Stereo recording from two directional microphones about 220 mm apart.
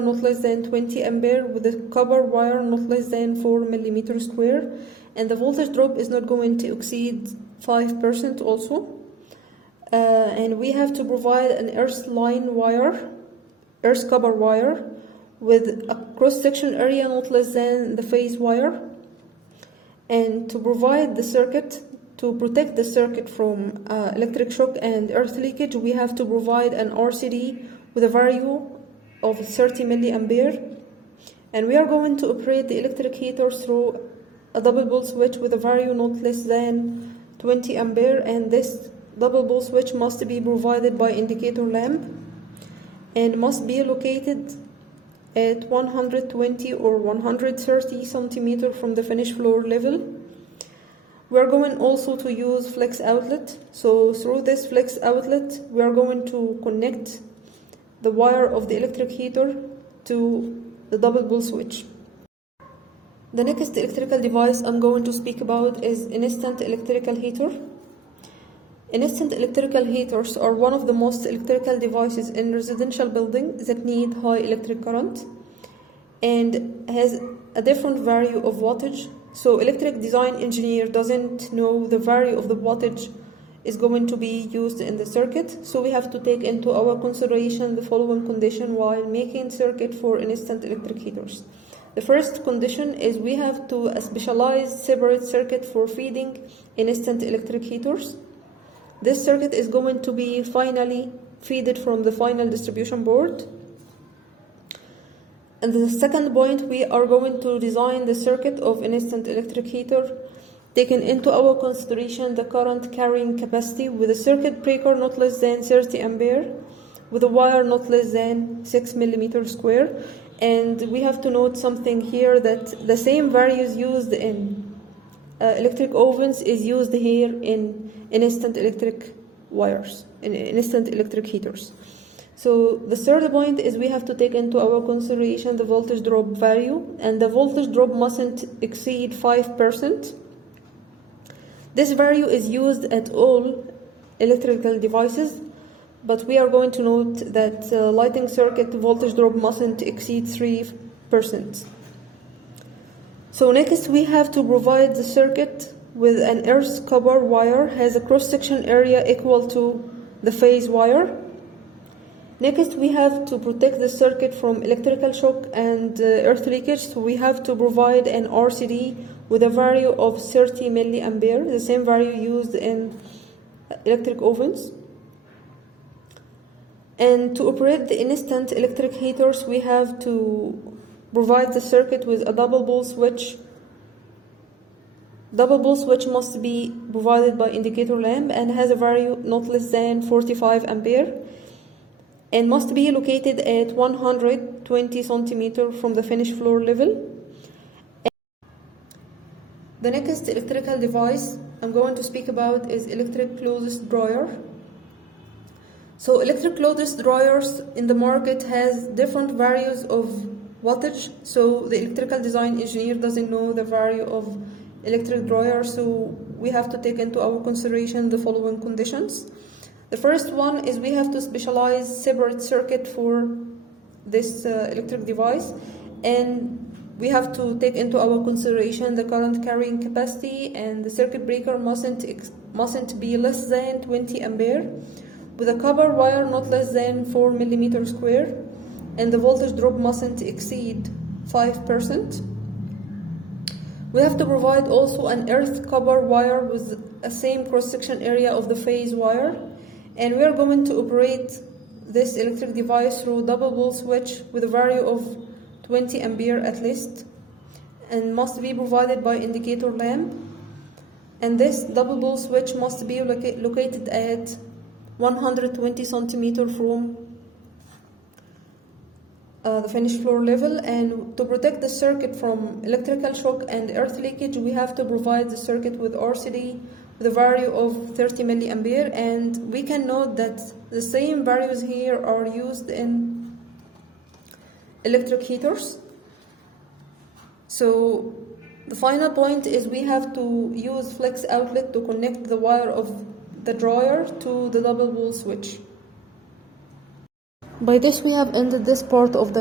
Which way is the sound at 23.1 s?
40° right (ahead or behind).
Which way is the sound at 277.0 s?
40° right (ahead or behind).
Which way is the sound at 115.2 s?
35° right (ahead or behind).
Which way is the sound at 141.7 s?
40° right (ahead or behind).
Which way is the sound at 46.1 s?
40° right (ahead or behind).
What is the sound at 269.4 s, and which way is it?
A woman's voice, 40° right (ahead or behind).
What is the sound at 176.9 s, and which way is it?
A woman's voice, 40° right (ahead or behind).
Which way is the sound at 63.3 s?
35° right (ahead or behind).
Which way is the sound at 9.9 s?
40° right (ahead or behind).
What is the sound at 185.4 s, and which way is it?
Speech, 30° right (ahead or behind).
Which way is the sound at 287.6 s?
40° right (ahead or behind).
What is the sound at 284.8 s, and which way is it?
A woman's voice, 40° right (ahead or behind).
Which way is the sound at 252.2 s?
40° right (ahead or behind).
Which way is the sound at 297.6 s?
25° right (ahead or behind).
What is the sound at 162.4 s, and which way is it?
A woman's voice, 35° right (ahead or behind).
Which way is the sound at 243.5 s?
40° right (ahead or behind).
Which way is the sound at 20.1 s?
40° right (ahead or behind).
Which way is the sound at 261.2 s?
40° right (ahead or behind).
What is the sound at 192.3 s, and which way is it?
Speech, 40° right (ahead or behind).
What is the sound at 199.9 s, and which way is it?
Speech, 40° right (ahead or behind).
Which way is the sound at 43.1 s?
40° right (ahead or behind).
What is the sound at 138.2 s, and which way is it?
A woman's voice, 35° right (ahead or behind).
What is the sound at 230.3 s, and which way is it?
Speech, 35° right (ahead or behind).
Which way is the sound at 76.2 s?
40° right (ahead or behind).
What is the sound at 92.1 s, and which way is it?
Speech, 35° right (ahead or behind).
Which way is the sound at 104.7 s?
35° right (ahead or behind).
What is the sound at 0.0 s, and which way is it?
A woman's voice, 40° right (ahead or behind).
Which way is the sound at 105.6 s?
35° right (ahead or behind).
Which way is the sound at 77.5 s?
40° right (ahead or behind).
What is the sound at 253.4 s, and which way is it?
A woman's voice, 40° right (ahead or behind).